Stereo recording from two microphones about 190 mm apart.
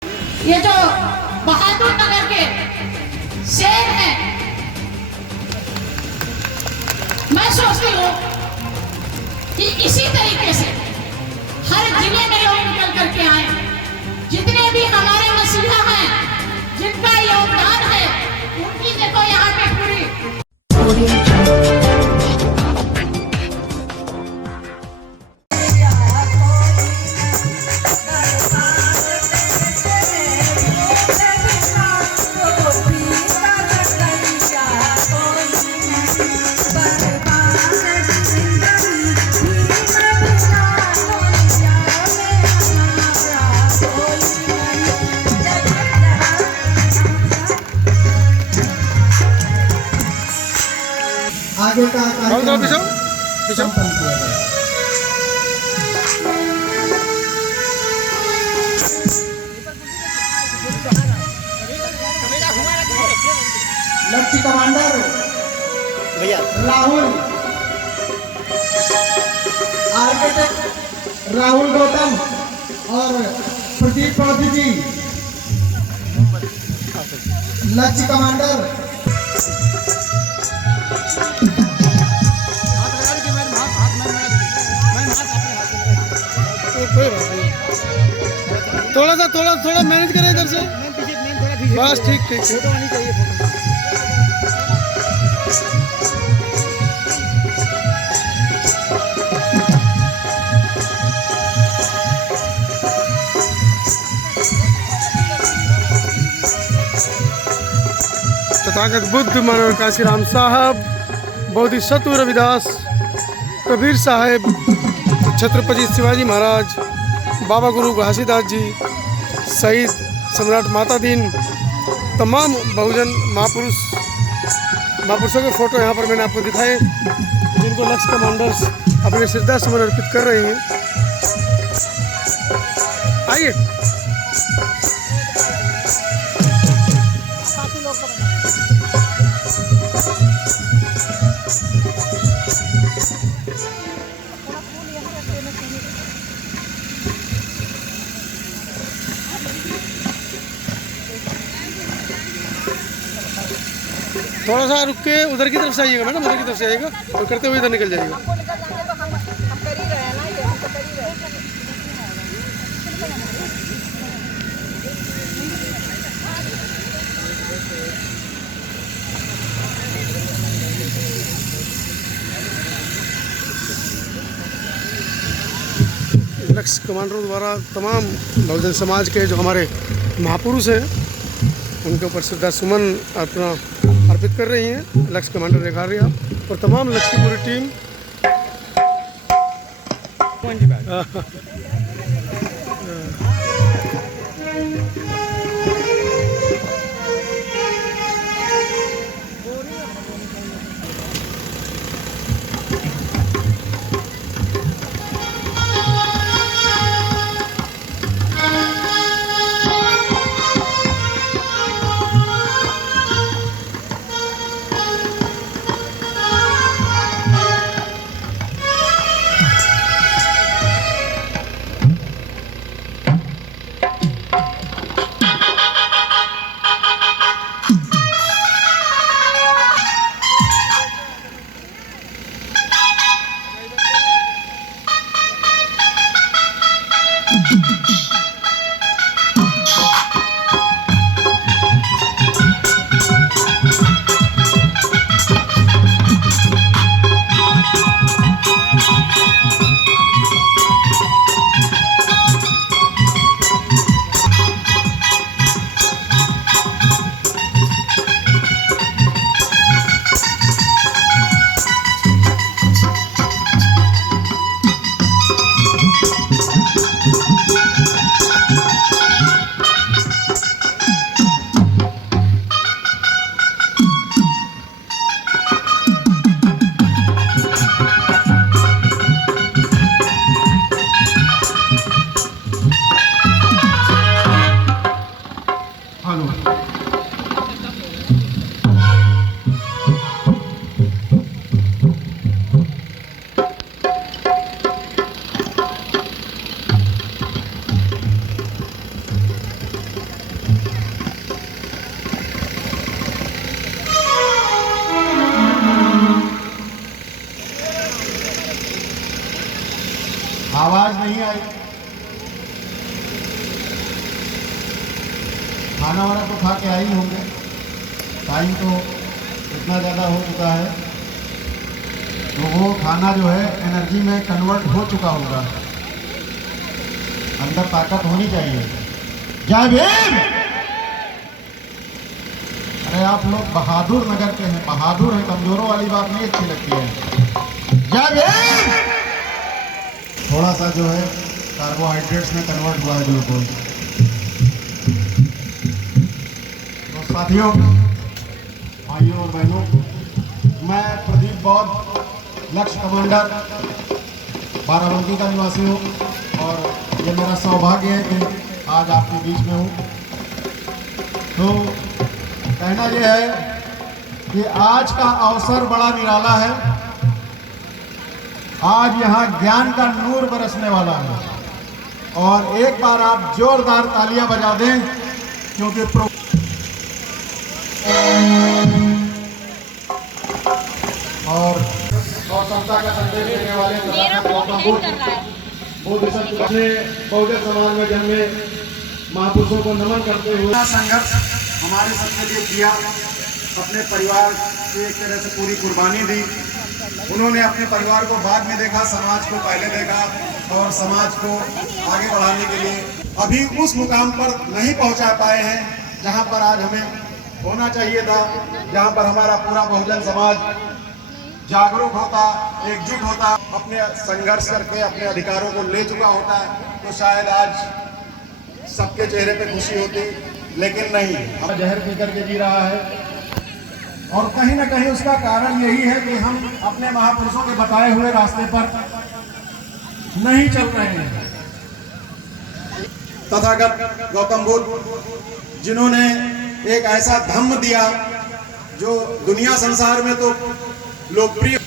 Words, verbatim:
ये जो बहादुर नगर के शेर हैं, मैं सोचती हूँ कि इसी तरीके से हर जिले में लोग निकल करके आए, जितने भी हमारे मसीहा हैं, जिनका योगदान है, उनकी देखो यहाँ पे पूरी आगे का कार्यक्रम संपन्न किया गया। लक्ष्य कमांडर राहुल आर्किटेक्ट राहुल गौतम और प्रदीप चौधरी जी, लक्ष्य कमांडर थोड़ा सा थोड़ा थोड़ा मैनेज करें इधर से, बस ठीक ठीक फोटो आनी चाहिए। फोटो तथागत बुद्ध मानव काशीराम साहब, बोधि सत्व रविदास, कबीर साहेब, छत्रपति शिवाजी महाराज, बाबा गुरु घासीदास जी, शहीद सम्राट माता दीन, तमाम बहुजन महापुरुष महापुरुषों के फ़ोटो यहाँ पर मैंने आपको दिखाए, जिनको लक्ष्य कमांडर्स अपने श्रद्धा सुमन अर्पित कर रहे हैं। आइए थोड़ा सा रुक के उधर की तरफ से आइएगा मैडम, उधर की तरफ से आइएगा और करते हुए इधर निकल जाइएगा। लक्ष्य कमांडरों द्वारा तमाम बहुजन समाज के जो हमारे महापुरुष हैं, उनके ऊपर श्रद्धा सुमन अपना अर्पित कर रही हैं लक्ष्य कमांडर रेखारिया और तमाम लक्ष्य की पूरी टीम। आवाज नहीं आई। खाना वाना तो खा के आई होंगे, टाइम तो इतना ज़्यादा हो चुका है तो वो खाना जो है एनर्जी में कन्वर्ट हो चुका होगा। अंदर ताकत होनी चाहिए। जय भीम। अरे आप लोग बहादुर नगर के हैं, बहादुर है, कमजोरों वाली बात नहीं अच्छी लगती है। जय भीम। थोड़ा सा जो है कार्बोहाइड्रेट्स में कन्वर्ट हुआ है ग्लूकोज। तो साथियों, भाइयों और बहनों, मैं प्रदीप बौद्ध लक्ष्य कमांडर बाराबंकी का निवासी हूँ और ये मेरा सौभाग्य है कि आज आपके बीच में हूँ। तो कहना यह है कि आज का अवसर बड़ा निराला है। आज यहाँ ज्ञान का नूर बरसने वाला है और एक बार आप जोरदार तालियां बजा दें क्योंकि प्रो... और समता का संदेश देने वाले बहुजन समाज में जन्मे महापुरुषों को नमन करते हुए संघर्ष हमारे सबके लिए किया, अपने परिवार की एक तरह से पूरी कुर्बानी दी। उन्होंने अपने परिवार को बाद में देखा, समाज को पहले देखा और समाज को आगे बढ़ाने के लिए अभी उस मुकाम पर नहीं पहुंचा पाए हैं जहां पर आज हमें होना चाहिए था, जहां पर हमारा पूरा बहुजन समाज जागरूक होता, एकजुट होता, अपने संघर्ष करके अपने अधिकारों को ले चुका होता है तो शायद आज सबके चेहरे पे खुशी होती, लेकिन नहीं, हम जहर पी करके जी रहा है। और कहीं ना कहीं उसका कारण यही है कि हम अपने महापुरुषों के बताए हुए रास्ते पर नहीं चल रहे हैं। तथागत गौतम बुद्ध जिन्होंने एक ऐसा धम्म दिया जो दुनिया संसार में तो लोकप्रिय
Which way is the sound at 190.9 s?
Centre (ahead or behind).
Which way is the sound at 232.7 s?
30° left (ahead or behind).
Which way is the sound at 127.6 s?
35° left (ahead or behind).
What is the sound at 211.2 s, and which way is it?
Music, 35° left (ahead or behind).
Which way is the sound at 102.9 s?
60° left (ahead or behind).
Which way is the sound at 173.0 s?
55° left (ahead or behind).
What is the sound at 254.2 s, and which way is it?
Music, 25° left (ahead or behind).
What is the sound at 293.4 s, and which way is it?
Music, 40° left (ahead or behind).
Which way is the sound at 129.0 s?
20° left (ahead or behind).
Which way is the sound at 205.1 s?
30° left (ahead or behind).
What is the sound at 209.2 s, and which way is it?
Music, 25° left (ahead or behind).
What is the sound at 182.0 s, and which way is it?
Speech, 10° left (ahead or behind).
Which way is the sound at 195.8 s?
50° left (ahead or behind).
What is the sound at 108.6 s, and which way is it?
Speech, 10° left (ahead or behind).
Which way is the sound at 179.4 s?
10° left (ahead or behind).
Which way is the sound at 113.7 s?
5° left (ahead or behind).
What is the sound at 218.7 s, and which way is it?
Music, 35° left (ahead or behind).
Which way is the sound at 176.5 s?
20° left (ahead or behind).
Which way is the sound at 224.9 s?
35° left (ahead or behind).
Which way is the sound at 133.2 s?
10° left (ahead or behind).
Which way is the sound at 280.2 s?
15° left (ahead or behind).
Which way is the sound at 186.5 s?
20° left (ahead or behind).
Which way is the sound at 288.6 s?
25° left (ahead or behind).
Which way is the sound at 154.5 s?
30° left (ahead or behind).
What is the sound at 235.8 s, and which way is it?
Music, 25° left (ahead or behind).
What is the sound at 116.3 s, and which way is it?
Speech, 5° right (ahead or behind).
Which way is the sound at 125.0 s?
5° left (ahead or behind).